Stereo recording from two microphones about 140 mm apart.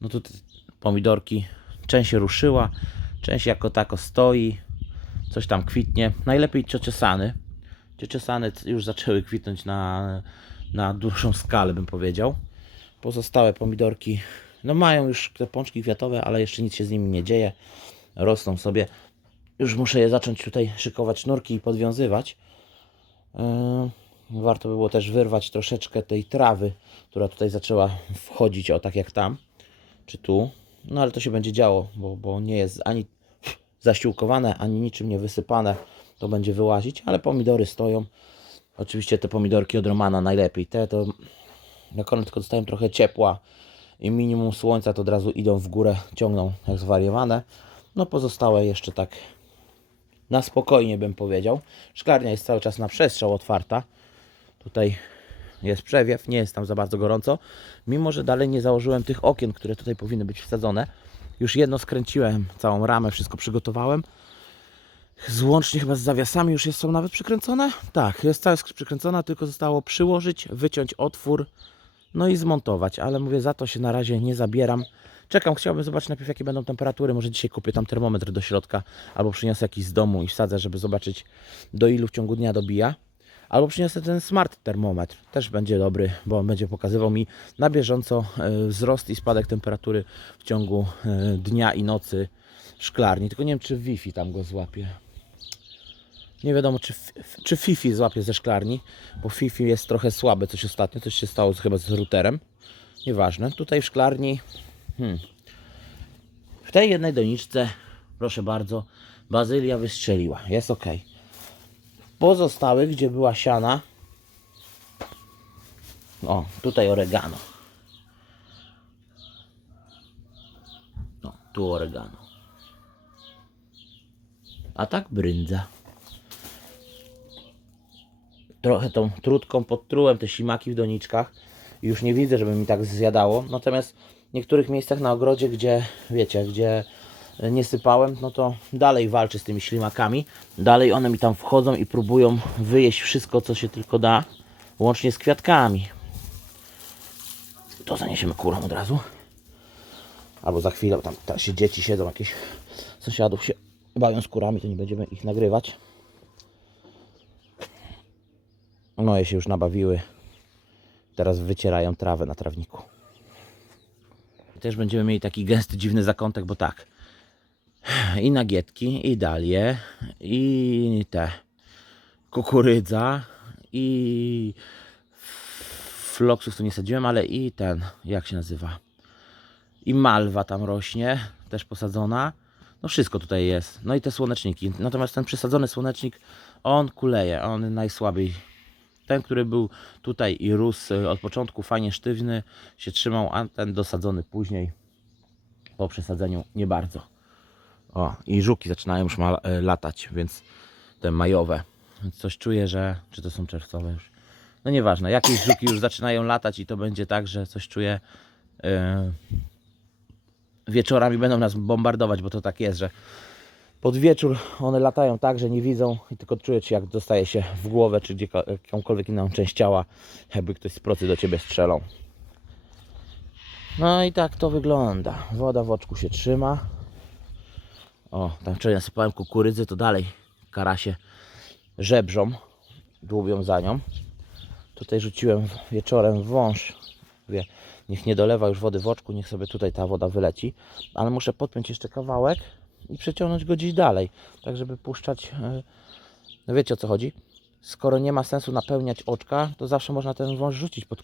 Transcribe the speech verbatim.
No tutaj pomidorki, część się ruszyła, część jako tako stoi, coś tam kwitnie. Najlepiej ciociosany. Ciociosany już zaczęły kwitnąć na, na dłuższą skalę, bym powiedział. Pozostałe pomidorki, no mają już te pączki kwiatowe, ale jeszcze nic się z nimi nie dzieje. Rosną sobie. Już muszę je zacząć tutaj szykować sznurki i podwiązywać. Yy, warto by było też wyrwać troszeczkę tej trawy, która tutaj zaczęła wchodzić, o tak jak tam, czy tu. No ale to się będzie działo, bo, bo nie jest ani zaściółkowane, ani niczym nie wysypane. To będzie wyłazić, ale pomidory stoją. Oczywiście te pomidorki od Romana najlepiej. Te to, jak one tylko dostają trochę ciepła i minimum słońca, to od razu idą w górę, ciągną jak zwariowane. No pozostałe jeszcze tak na spokojnie, bym powiedział. Szklarnia jest cały czas na przestrzał otwarta. Tutaj jest przewiew, nie jest tam za bardzo gorąco. Mimo że dalej nie założyłem tych okien, które tutaj powinny być wsadzone. Już jedno skręciłem, całą ramę, wszystko przygotowałem. Złącznie chyba z zawiasami już jest, są nawet przykręcone? Tak, jest cała przykręcona, tylko zostało przyłożyć, wyciąć otwór, no i zmontować. Ale mówię, za to się na razie nie zabieram. Czekam, chciałbym zobaczyć najpierw, jakie będą temperatury. Może dzisiaj kupię tam termometr do środka, albo przyniosę jakiś z domu i wsadzę, żeby zobaczyć, do ilu w ciągu dnia dobija. Albo przyniosę ten smart termometr, też będzie dobry, bo on będzie pokazywał mi na bieżąco wzrost i spadek temperatury w ciągu dnia i nocy szklarni. Tylko nie wiem, czy Wi-Fi tam go złapie. Nie wiadomo, czy, czy Fi-Fi złapie ze szklarni, bo Fi-Fi jest trochę słabe coś ostatnio, coś się stało chyba z routerem. Nieważne, tutaj w szklarni, hmm, w tej jednej doniczce, proszę bardzo, bazylia wystrzeliła, jest ok. Pozostałych, gdzie była siana, o, tutaj oregano. No, tu oregano. A tak bryndza. Trochę tą trutką podtrułem te ślimaki w doniczkach i już nie widzę, żeby mi tak zjadało. Natomiast w niektórych miejscach na ogrodzie, gdzie, wiecie, gdzie nie sypałem, no to dalej walczę z tymi ślimakami. Dalej one mi tam wchodzą i próbują wyjeść wszystko, co się tylko da, łącznie z kwiatkami. To zaniesiemy kurą od razu. Albo za chwilę, tam, tam się dzieci siedzą, jakieś sąsiadów się bawią z kurami, to nie będziemy ich nagrywać. Moje się już nabawiły. Teraz wycierają trawę na trawniku. Też będziemy mieli taki gęsty, dziwny zakątek, bo tak. I nagietki, i dalie, i te kukurydza, i floksów tu nie sadziłem, ale i ten, jak się nazywa, i malwa tam rośnie, też posadzona. No wszystko tutaj jest. No i te słoneczniki. Natomiast ten przesadzony słonecznik, on kuleje, on najsłabiej. Ten, który był tutaj i rósł od początku fajnie sztywny, się trzymał, a ten dosadzony później po przesadzeniu nie bardzo. O, i żuki zaczynają już ma, latać, więc te majowe. Więc coś czuję, że... Czy to są czerwcowe już? No nieważne, jakieś żuki już zaczynają latać i to będzie tak, że coś czuję... Yy, wieczorami będą nas bombardować, bo to tak jest, że pod wieczór one latają tak, że nie widzą i tylko czujesz, jak dostaje się w głowę, czy jakąkolwiek inną część ciała, jakby ktoś z procy do ciebie strzelał. No i tak to wygląda. Woda w oczku się trzyma. O, tam wczoraj nasypałem kukurydzy, to dalej karasie żebrzą, dłubią za nią. Tutaj rzuciłem wieczorem wąż. Mówię, niech nie dolewa już wody w oczku, niech sobie tutaj ta woda wyleci. Ale muszę podpiąć jeszcze kawałek i przeciągnąć go gdzieś dalej, tak żeby puszczać, no wiecie o co chodzi, skoro nie ma sensu napełniać oczka, to zawsze można ten wąż rzucić pod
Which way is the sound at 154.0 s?
50° right (ahead or behind).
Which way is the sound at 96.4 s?
35° left (ahead or behind).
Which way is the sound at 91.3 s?
25° left (ahead or behind).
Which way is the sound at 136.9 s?
10° left (ahead or behind).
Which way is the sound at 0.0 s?
40° left (ahead or behind).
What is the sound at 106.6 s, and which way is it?
Speech, 15° left (ahead or behind).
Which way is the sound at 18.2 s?
25° left (ahead or behind).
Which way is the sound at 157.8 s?
15° right (ahead or behind).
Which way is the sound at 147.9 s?
5° right (ahead or behind).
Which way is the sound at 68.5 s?
25° left (ahead or behind).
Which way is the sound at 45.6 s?
40° left (ahead or behind).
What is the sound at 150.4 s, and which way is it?
Speech, 20° right (ahead or behind).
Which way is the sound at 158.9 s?
15° right (ahead or behind).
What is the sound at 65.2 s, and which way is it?
Speech, 25° left (ahead or behind).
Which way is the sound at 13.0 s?
50° left (ahead or behind).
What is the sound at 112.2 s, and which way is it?
Speech, 25° left (ahead or behind).